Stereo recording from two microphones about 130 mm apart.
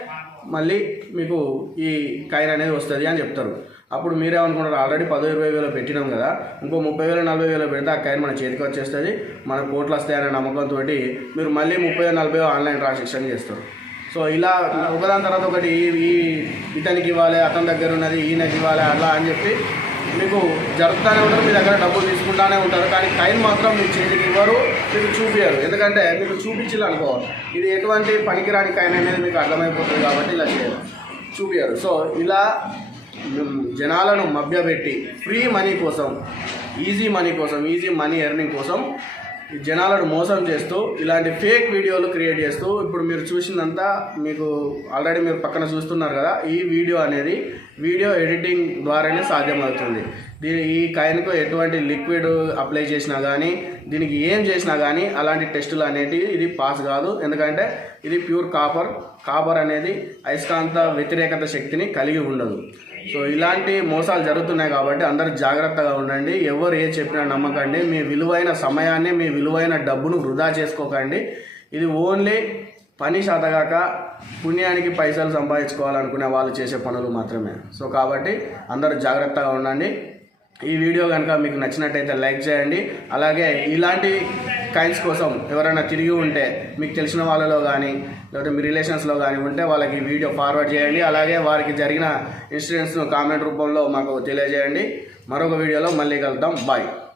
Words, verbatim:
మళ్ళీ మీకు ఈ కాయిన్ అనేది వస్తుంది అని చెప్తారు. అప్పుడు మీరేమనుకుంటారు, ఆల్రెడీ పదో ఇరవై వేలు పెట్టినాం కదా, ఇంకో ముప్పై వేలు నలభై వేలు పెడితే ఆ కాయిన్ మన చేతికి వచ్చేస్తుంది, మన కోట్లు వస్తాయనే నమ్మకంతో మీరు మళ్ళీ ముప్పై నలభై ఆన్లైన్ ట్రాన్సాక్షన్ చేస్తారు. సో ఇలా ఒకదాని తర్వాత ఒకటి ఈ ఇతనికి ఇవ్వాలి, అతని దగ్గర ఉన్నది ఈయనకి ఇవ్వాలి అలా అని చెప్పి మీకు జరుపుతూనే ఉంటారు, మీ దగ్గర డబ్బులు తీసుకుంటూనే ఉంటారు. కానీ కాయిన్ మాత్రం మీ చేతికి ఇవ్వరు, మీకు చూపించారు. ఎందుకంటే మీకు చూపించాలనుకో ఇది ఎటువంటి పనికిరాని కాయిన్ అనేది మీకు అర్థమైపోతుంది కాబట్టి ఇలా చేయాలి, చూపించారు. సో ఇలా జనాలను మభ్యపెట్టి ఫ్రీ మనీ కోసం, ఈజీ మనీ కోసం, ఈజీ మనీ ఎర్నింగ్ కోసం జనాలను మోసం చేస్తూ ఇలాంటి ఫేక్ వీడియోలు క్రియేట్ చేస్తూ, ఇప్పుడు మీరు చూసిందంతా మీకు ఆల్రెడీ మీరు పక్కన చూస్తున్నారు కదా, ఈ వీడియో అనేది వీడియో ఎడిటింగ్ ద్వారానే సాధ్యమవుతుంది. దీని ఈ కాయిన్కు ఎటువంటి లిక్విడ్ అప్లై చేసినా కానీ, దీనికి ఏం చేసినా కానీ అలాంటి టెస్టులు అనేటివి ఇది పాస్ కాదు. ఎందుకంటే ఇది ప్యూర్ కాపర్. కాపర్ అనేది అయస్కాంత వ్యతిరేకత శక్తిని కలిగి ఉండదు. సో ఇలాంటి మోసాలు జరుగుతున్నాయి కాబట్టి అందరూ జాగ్రత్తగా ఉండండి. ఎవరు ఏ చెప్పినా నమ్మకండి. మీ విలువైన సమయాన్ని, మీ విలువైన డబ్బును వృధా చేసుకోకండి. ఇది ఓన్లీ పని శాతగాక పుణ్యానికి పైసలు సంపాదించుకోవాలనుకునే వాళ్ళు చేసే పనులు మాత్రమే. సో కాబట్టి అందరూ జాగ్రత్తగా ఉండండి. ఈ వీడియో కనుక మీకు నచ్చినట్టయితే లైక్ చేయండి. అలాగే ఇలాంటి కాయిన్స్ కోసం ఎవరైనా తిరిగి ఉంటే మీకు తెలిసిన వాళ్ళలో కానీ లేకపోతే మీ రిలేషన్స్లో కానీ ఉంటే వాళ్ళకి ఈ వీడియో ఫార్వర్డ్ చేయండి. అలాగే వారికి జరిగిన ఇన్సిడెంట్స్ను కామెంట్ రూపంలో మాకు తెలియజేయండి. మరొక వీడియోలో మళ్ళీ కలుద్దాం. బాయ్.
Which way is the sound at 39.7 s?
Centre (ahead or behind).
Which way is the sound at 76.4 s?
35° right (ahead or behind).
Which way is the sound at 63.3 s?
35° right (ahead or behind).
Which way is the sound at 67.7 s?
35° right (ahead or behind).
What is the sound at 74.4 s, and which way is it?
A man's voice, 10° right (ahead or behind).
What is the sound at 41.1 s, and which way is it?
Speech, 35° right (ahead or behind).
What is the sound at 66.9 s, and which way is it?
A man's voice, centre (ahead or behind).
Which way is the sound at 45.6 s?
35° right (ahead or behind).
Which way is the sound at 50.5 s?
30° right (ahead or behind).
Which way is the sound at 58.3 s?
30° right (ahead or behind).